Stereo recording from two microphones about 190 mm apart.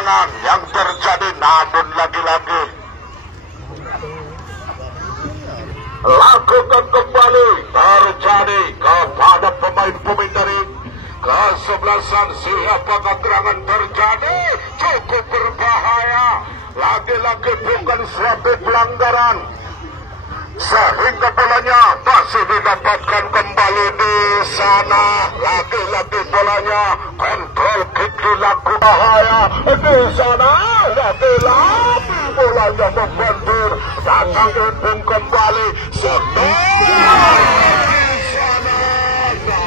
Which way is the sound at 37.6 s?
40° left (ahead or behind).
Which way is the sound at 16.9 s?
25° right (ahead or behind).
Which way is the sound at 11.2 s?
25° right (ahead or behind).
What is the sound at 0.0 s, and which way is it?
Speech, centre (ahead or behind).